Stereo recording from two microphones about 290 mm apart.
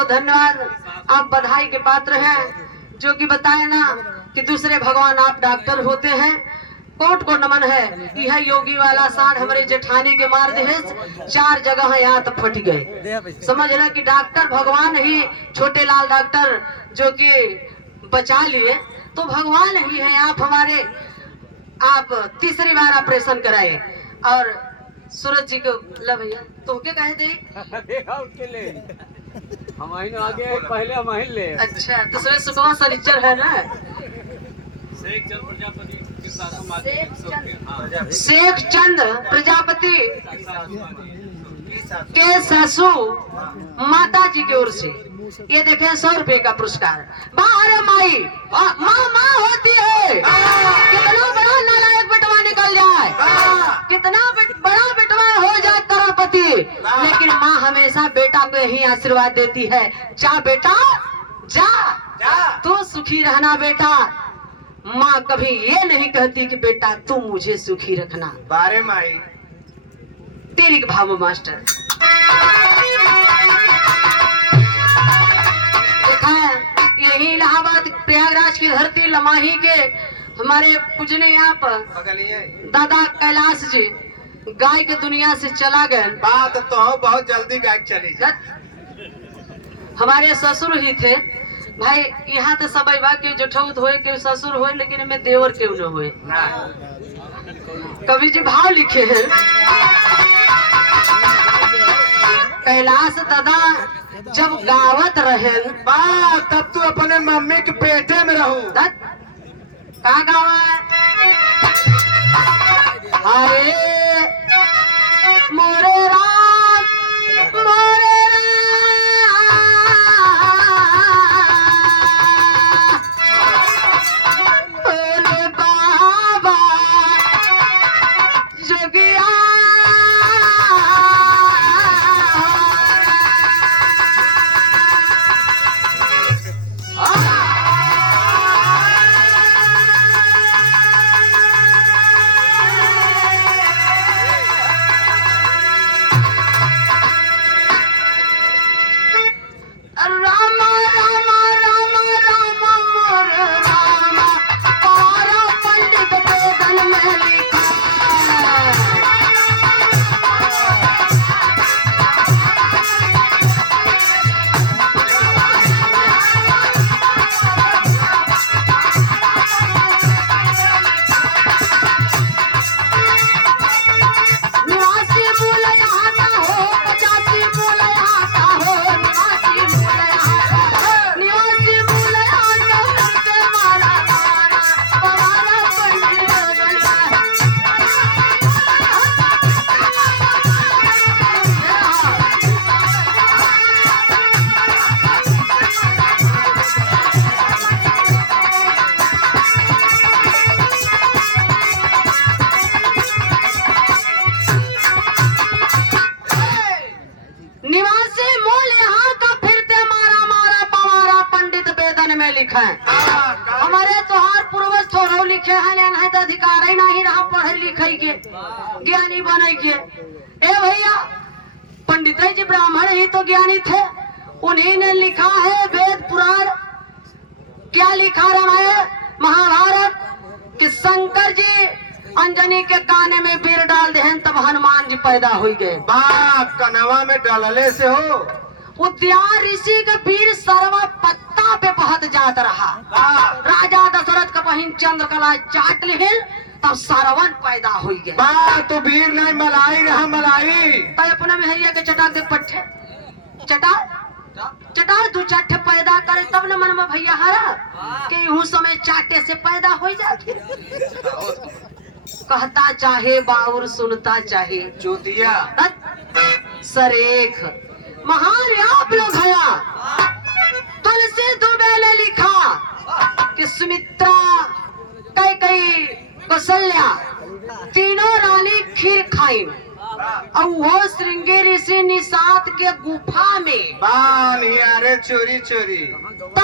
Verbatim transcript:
धन्यवाद, आप बधाई के पात्र हैं। जो कि बताए ना कि दूसरे भगवान आप डॉक्टर होते हैं, कोट को नमन है। यह योगी वाला साढ़ हमारे जेठानी के मार दे, चार जगह याद फट गए। समझ लो कि डॉक्टर भगवान ही, छोटे लाल डॉक्टर जो कि बचा लिए तो भगवान ही है। आप हमारे आप तीसरी बार ऑपरेशन कराए और सूरज जी को ला भैया तो क्या कहे थे हम आगे पहले हम ले। अच्छा तो सूरज सुबह सनिचर है ना। शेख चंद प्रजापति शेख चंद प्रजापति के सासू माता जी की ओर से ये देखें सौ रुपए का पुरस्कार। बाहर माई माँ माँ होती है, कितना बड़ा नालायक बेटवा निकल जाए, कितना बड़ा बेटवा हो जाए करोड़पति, लेकिन माँ हमेशा बेटा को यही आशीर्वाद देती है, जा बेटा जा, जा। तू सुखी रहना बेटा। माँ कभी ये नहीं कहती कि बेटा तू मुझे सुखी रखना। बारे माई तेरी भाव मास्टर यही इलाहाबाद प्रयागराज की धरती लमाही के हमारे पूजने आप दादा कैलाश जी गाय के दुनिया से चला गए। बात तो बहुत जल्दी गाय चली गई। हमारे ससुर ही थे भाई। यहाँ तो सब के जोठौत होए के ससुर होए, लेकिन में देवर क्यों न होए। कवि जी भाव लिखे हैं, कैलाश दादा जब गावत रहे तब तू अपने मम्मी के पेटे में रहू। का गावा अरे मोरे राम मोरे लिखा है। हमारे तोहार पूर्वज थोड़ा लिखे हैं, लेकिन तो अधिकार ही नहीं रहा पढ़े लिखे के ज्ञानी बने के। ए भैया पंडित जी ब्राह्मण ही तो ज्ञानी थे, उन्हीं ने लिखा है वेद पुराण। क्या लिखा रामायण महाभारत कि शंकर जी अंजनी के काने में बीर डाल दे तब हनुमान जी पैदा हो गए। कनवा में डालले से हो उद्यान ऋषि का वीर सर्वा पत्ता पे बहत जात रहा। राजा दशरथ का बहिन चंद्रकला चाट ले तब सारवन पैदा हो गए। तो वीर नहीं मलाई रहा मलाई तो अपने में हैया के चटा दे पट्टे चटा चटा दू चाटे पैदा करे तब न मन में भैया हरा कि यूं समय चाटे से पैदा हो जाते। कहता चाहे बाउर सुनता चाहे चोतिया सरेख महान आप लोग हया। तुलसी दुबे ने लिखा कि सुमित्रा कैकेयी कौशल्या तीनों रानी खीर खाई और वो श्रृंगी ऋषि निषाद के गुफा में बान यारे चोरी चोरी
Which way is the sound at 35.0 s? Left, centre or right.
Centre.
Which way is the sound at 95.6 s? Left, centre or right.
Centre.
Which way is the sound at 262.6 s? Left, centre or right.
Centre.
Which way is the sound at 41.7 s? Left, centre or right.
Centre.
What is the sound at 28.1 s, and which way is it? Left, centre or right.
Speech, centre.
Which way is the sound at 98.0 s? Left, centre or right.
Centre.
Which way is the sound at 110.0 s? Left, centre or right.
Centre.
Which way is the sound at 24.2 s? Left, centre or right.
Centre.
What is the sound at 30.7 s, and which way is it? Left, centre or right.
Speech, centre.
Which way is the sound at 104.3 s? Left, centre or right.
Centre.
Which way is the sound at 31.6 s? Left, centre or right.
Centre.